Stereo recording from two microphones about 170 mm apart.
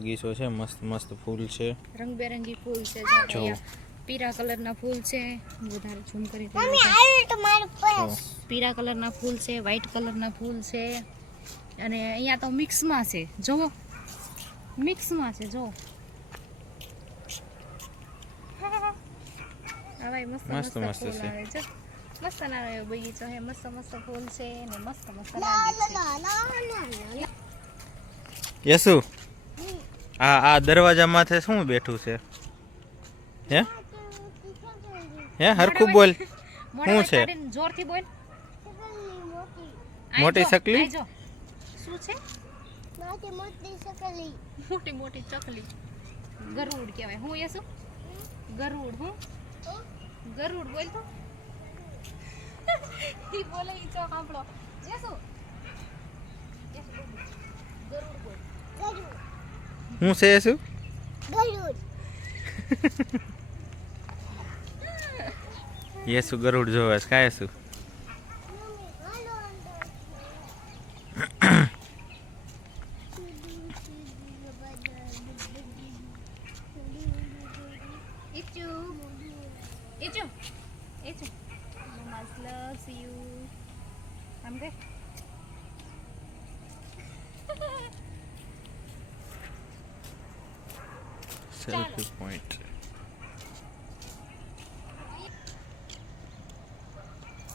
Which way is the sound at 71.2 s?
10° right (ahead or behind).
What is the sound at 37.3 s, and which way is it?
Speech, 90° right.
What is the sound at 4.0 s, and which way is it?
Speech, 65° right (ahead or behind).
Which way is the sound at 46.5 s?
70° right (ahead or behind).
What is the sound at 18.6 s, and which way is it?
Goat, 75° right (ahead or behind).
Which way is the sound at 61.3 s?
25° right (ahead or behind).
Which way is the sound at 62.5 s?
5° right (ahead or behind).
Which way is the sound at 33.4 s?
5° right (ahead or behind).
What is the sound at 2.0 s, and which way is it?
Speech, 55° right (ahead or behind).